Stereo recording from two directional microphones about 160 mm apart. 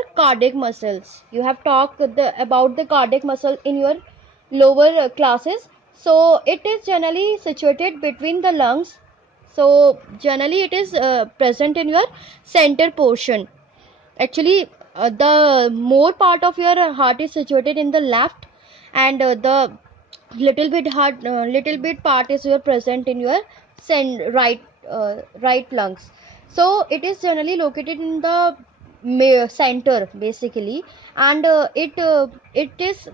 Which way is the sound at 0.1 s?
40° right (ahead or behind).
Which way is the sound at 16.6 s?
35° right (ahead or behind).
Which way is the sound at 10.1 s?
35° right (ahead or behind).